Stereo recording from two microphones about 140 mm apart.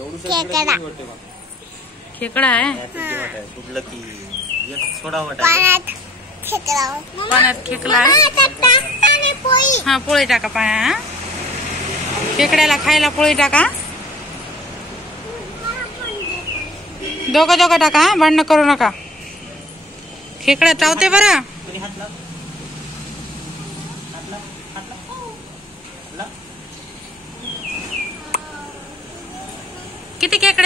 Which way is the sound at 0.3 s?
25° right (ahead or behind).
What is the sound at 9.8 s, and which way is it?
Speech, centre (ahead or behind).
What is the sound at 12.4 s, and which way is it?
Speech, centre (ahead or behind).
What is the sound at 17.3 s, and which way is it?
Speech, centre (ahead or behind).